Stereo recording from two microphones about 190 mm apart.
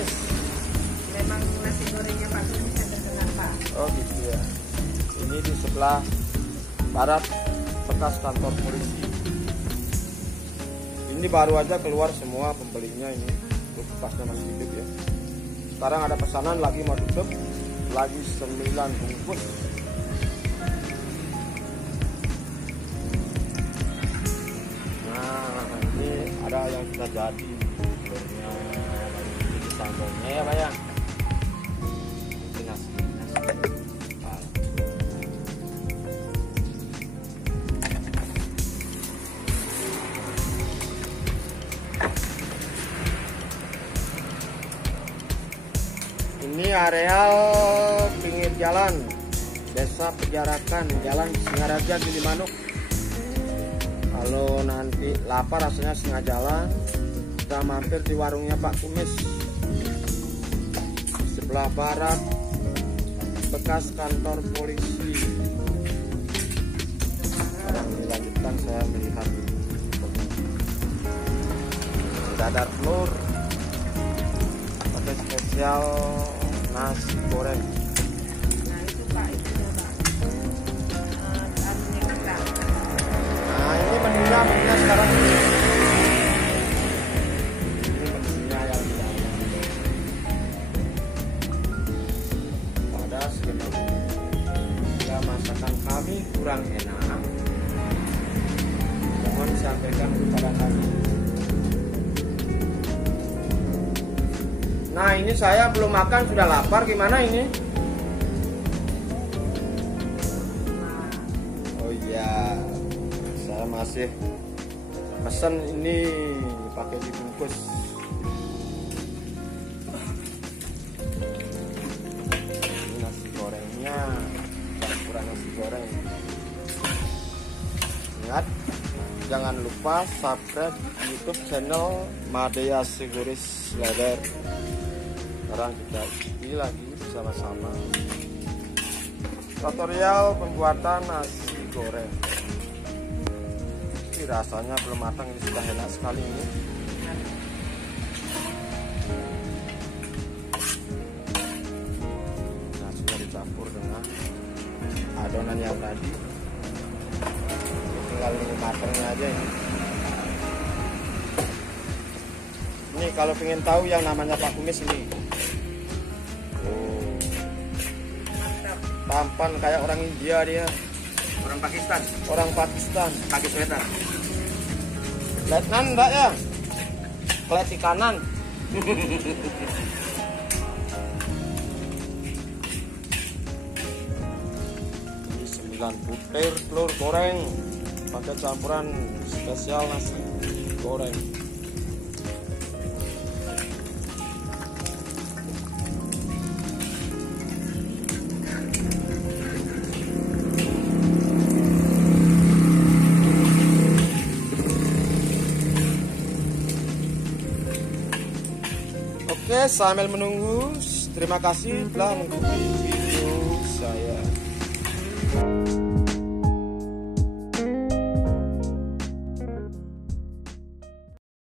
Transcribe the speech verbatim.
Memang nasi gorengnya Pak Sulis yang terkenal Pak. Oh gitu ya. Ini di sebelah barat bekas kantor polisi. Ini baru aja keluar semua pembelinya ini. Untuk bekasnya masih hidup ya. Sekarang ada pesanan lagi mau tutup. Lagi sembilan bungkus. Nah ini ada yang sudah jadi. Telurnya lagi disambungnya ya Pak ya. Nasi. Ini areal pinggir jalan Desa Pejarakan, Jalan Singaraja Gilimanuk. Kalau nanti lapar rasanya setengah jalan, kita mampir di warungnya Pak Kumis. Sebelah barat bekas kantor polisi. Sekarang dilanjutkan saya melihat dadar telur pakai spesial nasi goreng. Nah itu Pak, itu ya Pak. Nah ini menunya, menunya sekarang ini. Ini menunya yang di dalam. Pada skema jika masakan kami kurang enak, mohon disampaikan kepada kami. Nah ini saya belum makan sudah lapar, gimana ini? Oh iya, saya masih pesen ini pakai dibungkus. Ini nasi gorengnya, campuran nasi goreng. Ingat, jangan lupa subscribe YouTube channel Madea Siguris Leather. Sekarang kita isi lagi bersama-sama tutorial pembuatan nasi goreng. Ini rasanya belum matang, ini sudah enak sekali ini. Nah sudah dicampur dengan adonan yang tadi, tinggal ini matangnya aja ini. Ini kalau pengen tahu yang namanya Pak Kumis ini. Tampan kayak orang India dia. Orang Pakistan. Orang Pakistan. Kaki sweater. Letnan enggak ya? Keleti kanan. Ini sembilan butir telur goreng pakai campuran spesial nasi goreng. Oke, sambil menunggu, terima kasih telah mengikuti video saya.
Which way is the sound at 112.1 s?
20° right (ahead or behind).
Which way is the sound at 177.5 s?
5° right (ahead or behind).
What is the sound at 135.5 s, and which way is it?
A man's voice, centre (ahead or behind).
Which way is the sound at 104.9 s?
15° right (ahead or behind).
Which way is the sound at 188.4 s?
10° right (ahead or behind).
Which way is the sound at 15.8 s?
15° right (ahead or behind).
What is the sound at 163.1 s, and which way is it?
Speech, 10° right (ahead or behind).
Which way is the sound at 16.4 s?
Centre (ahead or behind).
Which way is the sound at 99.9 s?
Centre (ahead or behind).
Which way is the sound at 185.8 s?
15° right (ahead or behind).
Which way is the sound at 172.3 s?
10° right (ahead or behind).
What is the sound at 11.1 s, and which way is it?
Speech, 15° right (ahead or behind).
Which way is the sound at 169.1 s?
5° right (ahead or behind).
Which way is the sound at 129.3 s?
20° right (ahead or behind).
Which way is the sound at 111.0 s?
Centre (ahead or behind).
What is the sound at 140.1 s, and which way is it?
Speech, 10° right (ahead or behind).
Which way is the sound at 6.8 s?
Centre (ahead or behind).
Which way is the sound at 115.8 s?
15° right (ahead or behind).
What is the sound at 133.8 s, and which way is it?
A man's voice, centre (ahead or behind).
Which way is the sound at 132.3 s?
15° right (ahead or behind).